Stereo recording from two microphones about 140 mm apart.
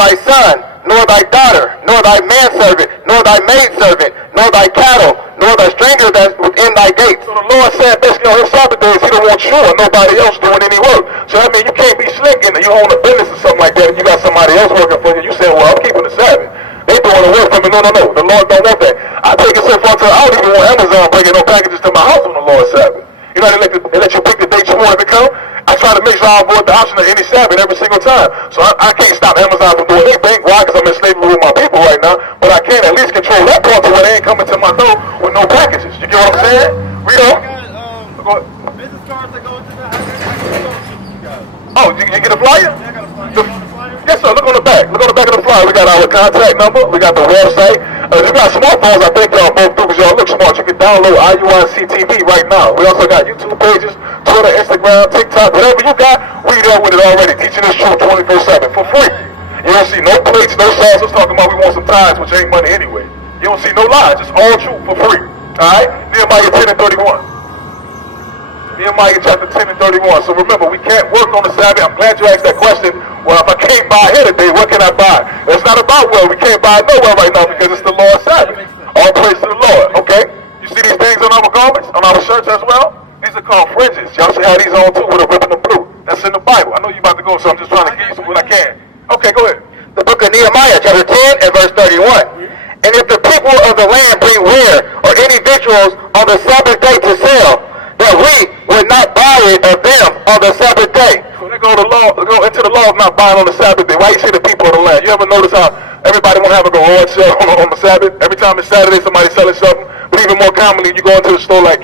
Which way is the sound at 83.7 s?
40° right (ahead or behind).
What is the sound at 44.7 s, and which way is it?
Radio, 40° right (ahead or behind).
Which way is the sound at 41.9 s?
35° right (ahead or behind).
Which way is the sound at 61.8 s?
40° right (ahead or behind).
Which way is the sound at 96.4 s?
35° right (ahead or behind).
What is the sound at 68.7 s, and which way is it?
A man's voice, 40° right (ahead or behind).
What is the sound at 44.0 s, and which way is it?
A man's voice, 40° right (ahead or behind).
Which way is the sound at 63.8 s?
45° right (ahead or behind).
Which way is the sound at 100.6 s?
40° right (ahead or behind).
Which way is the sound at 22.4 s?
40° right (ahead or behind).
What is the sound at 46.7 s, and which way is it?
A man's voice, 45° right (ahead or behind).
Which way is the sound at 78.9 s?
40° right (ahead or behind).